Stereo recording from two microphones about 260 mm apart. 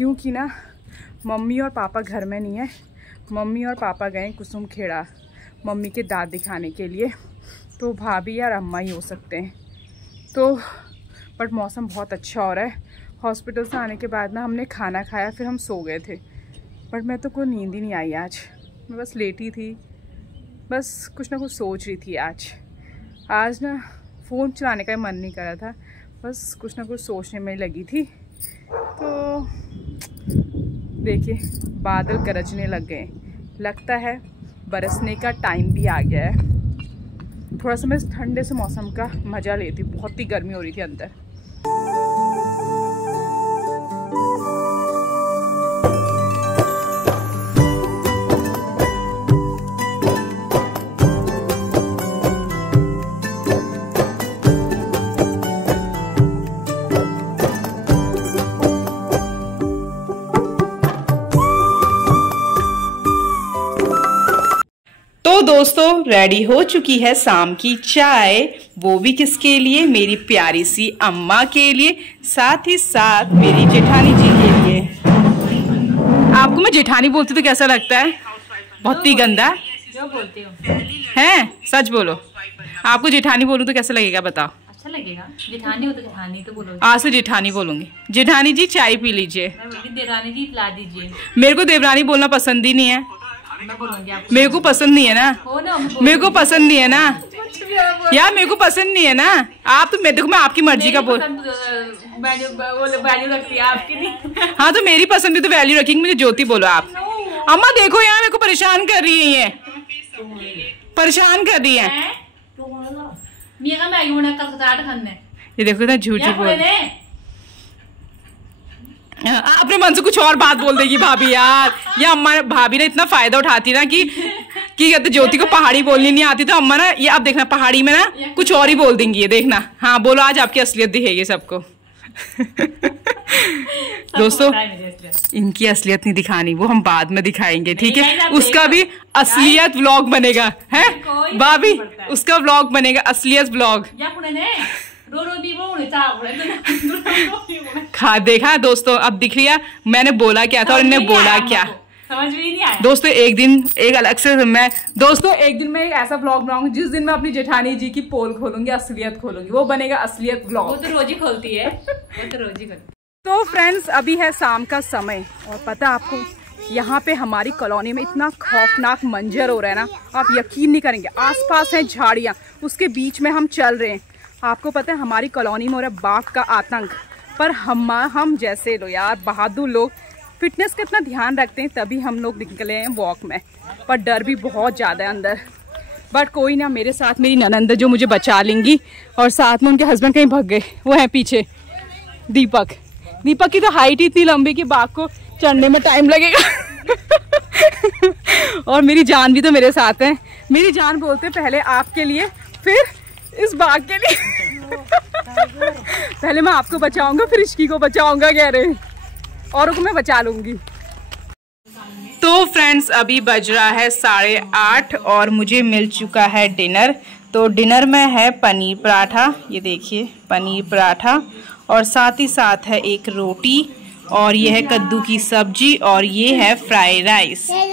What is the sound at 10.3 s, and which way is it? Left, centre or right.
Speech, centre.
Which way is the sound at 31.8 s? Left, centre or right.
Centre.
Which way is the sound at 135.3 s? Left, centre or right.
Centre.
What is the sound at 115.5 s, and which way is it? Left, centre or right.
Speech, centre.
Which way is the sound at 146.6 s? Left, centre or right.
Centre.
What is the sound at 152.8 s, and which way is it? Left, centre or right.
Speech, centre.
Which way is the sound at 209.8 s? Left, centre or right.
Centre.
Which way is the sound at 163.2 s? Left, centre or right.
Centre.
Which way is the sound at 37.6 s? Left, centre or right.
Centre.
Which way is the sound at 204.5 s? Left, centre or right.
Centre.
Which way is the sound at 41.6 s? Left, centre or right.
Centre.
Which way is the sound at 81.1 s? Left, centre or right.
Centre.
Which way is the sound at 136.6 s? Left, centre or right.
Centre.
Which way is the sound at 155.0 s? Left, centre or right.
Centre.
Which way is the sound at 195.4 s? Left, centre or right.
Centre.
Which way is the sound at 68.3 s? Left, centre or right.
Centre.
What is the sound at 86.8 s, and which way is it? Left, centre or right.
A woman's voice, centre.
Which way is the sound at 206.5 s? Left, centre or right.
Centre.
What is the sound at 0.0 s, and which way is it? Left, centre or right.
Speech, centre.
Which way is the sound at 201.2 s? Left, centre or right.
Centre.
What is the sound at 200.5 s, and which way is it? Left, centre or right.
A woman's voice, left.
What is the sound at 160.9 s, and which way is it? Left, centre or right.
A woman's voice, left.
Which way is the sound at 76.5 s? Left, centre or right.
Centre.